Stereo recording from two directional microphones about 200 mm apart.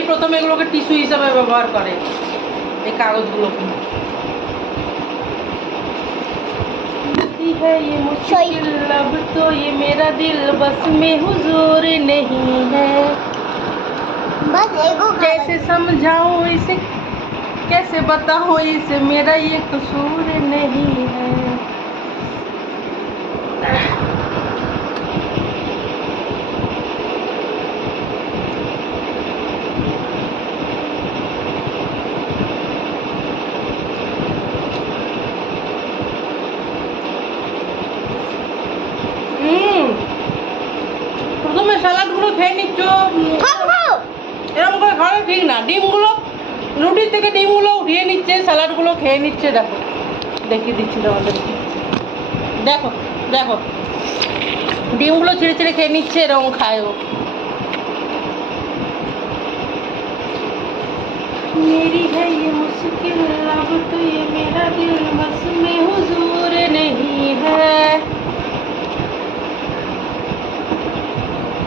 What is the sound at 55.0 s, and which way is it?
A woman's voice, 10° left (ahead or behind).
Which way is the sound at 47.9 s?
5° left (ahead or behind).